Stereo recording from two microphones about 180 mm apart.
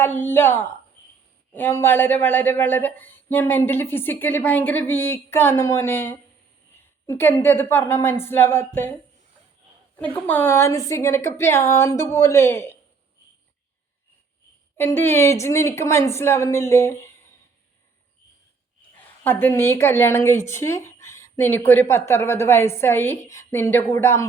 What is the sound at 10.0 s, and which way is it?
Speech, 10° left (ahead or behind).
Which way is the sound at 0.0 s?
10° left (ahead or behind).